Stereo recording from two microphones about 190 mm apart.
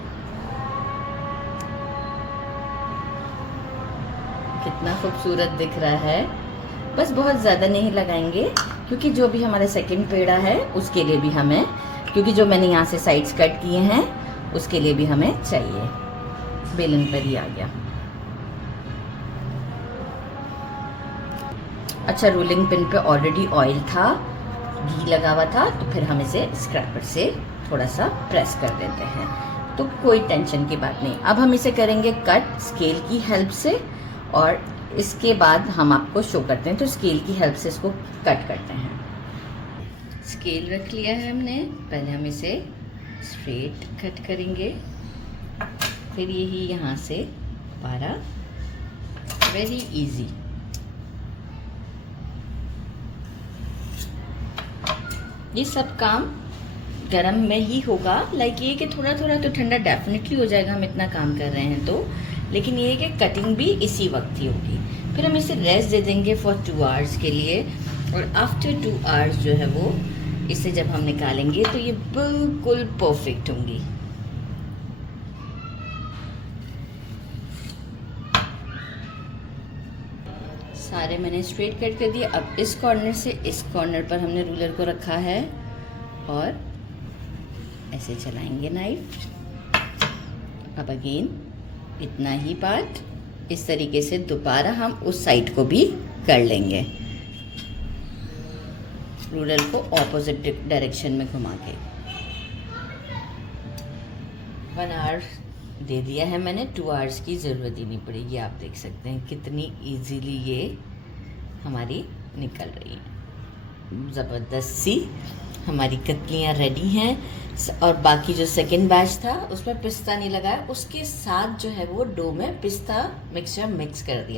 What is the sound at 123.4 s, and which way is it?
A woman's voice, 45° left (ahead or behind).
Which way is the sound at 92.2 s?
50° left (ahead or behind).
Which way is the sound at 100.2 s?
55° left (ahead or behind).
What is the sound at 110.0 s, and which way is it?
A woman's voice, 45° left (ahead or behind).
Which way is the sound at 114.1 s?
40° left (ahead or behind).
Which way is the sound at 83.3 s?
50° left (ahead or behind).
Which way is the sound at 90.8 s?
50° left (ahead or behind).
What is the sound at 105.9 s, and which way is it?
A woman's voice, 50° left (ahead or behind).